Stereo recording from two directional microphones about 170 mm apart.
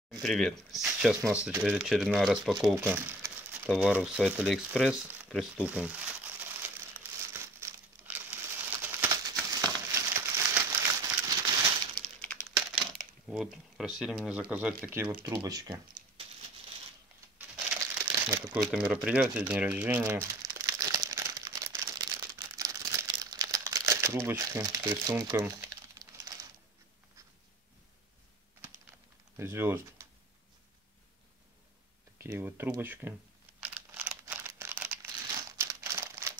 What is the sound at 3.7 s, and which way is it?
Speech, 5° right (ahead or behind).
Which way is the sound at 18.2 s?
15° right (ahead or behind).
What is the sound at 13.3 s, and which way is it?
Speech, centre (ahead or behind).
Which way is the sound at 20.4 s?
20° right (ahead or behind).